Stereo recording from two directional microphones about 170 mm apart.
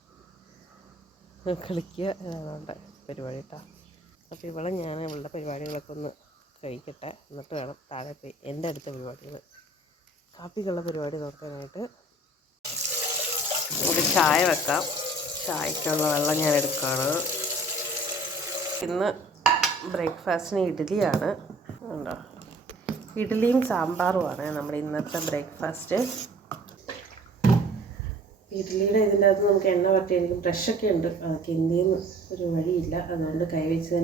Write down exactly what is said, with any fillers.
കളിക്കുക ഏതാണ്ട് പരിപാടി കേട്ടോ. അപ്പോൾ ഇവിടെ ഞാൻ ഇവളുടെ പരിപാടികളൊക്കെ ഒന്ന് കഴിക്കട്ടെ, എന്നിട്ട് വേണം താഴെ പോയി എൻ്റെ അടുത്ത പരിപാടികൾ കാപ്പിക്കുള്ള പരിപാടി നോക്കാനായിട്ട്. ഒരു ചായ വെക്കാം. ചായക്കുള്ള വെള്ളം ഞാൻ എടുക്കുകയാണ്. ഇന്ന് ബ്രേക്ക്ഫാസ്റ്റിന് ഇഡ്ഡലിയാണ്. ഉണ്ടോ, ഇഡ്ഡലിയും സാമ്പാറുമാണ് നമ്മുടെ ഇന്നത്തെ ബ്രേക്ക്ഫാസ്റ്റ്. ഇഡ്ഡലിയുടെ ഇതിൻ്റെ അകത്ത് നമുക്ക് എണ്ണ പറ്റി എനിക്ക് ബ്രഷൊക്കെ ഉണ്ട്, അതൊക്കെ എന്തെങ്കിലും ഒരു വഴിയില്ല, അതുകൊണ്ട് കൈവച്ച് തന്നെ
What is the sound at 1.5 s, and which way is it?
Speech, 30° left (ahead or behind).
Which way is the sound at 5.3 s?
45° left (ahead or behind).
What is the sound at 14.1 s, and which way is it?
Speech, 5° left (ahead or behind).